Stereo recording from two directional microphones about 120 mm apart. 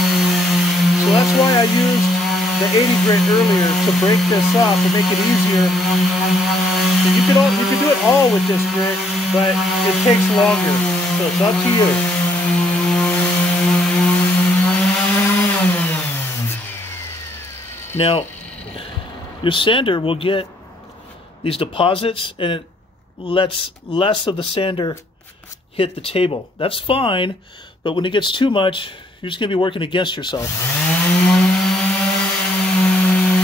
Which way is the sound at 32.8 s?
5° left (ahead or behind).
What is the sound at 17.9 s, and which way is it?
Speech, 50° left (ahead or behind).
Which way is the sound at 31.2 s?
5° left (ahead or behind).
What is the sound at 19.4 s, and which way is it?
Speech, 45° left (ahead or behind).